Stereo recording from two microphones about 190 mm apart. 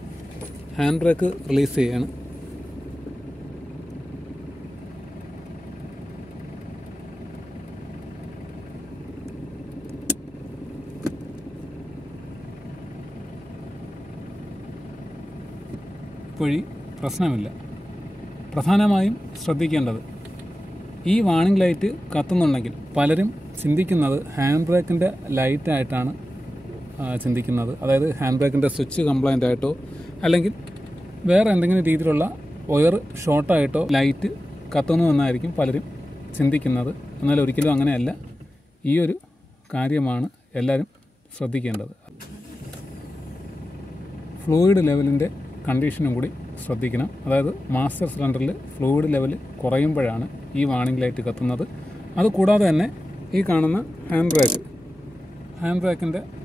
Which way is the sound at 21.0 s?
5° left (ahead or behind).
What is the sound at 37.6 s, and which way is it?
Speech, 5° left (ahead or behind).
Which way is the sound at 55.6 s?
Centre (ahead or behind).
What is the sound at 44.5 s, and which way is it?
Speech, 15° left (ahead or behind).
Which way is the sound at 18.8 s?
Centre (ahead or behind).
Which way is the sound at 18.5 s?
Centre (ahead or behind).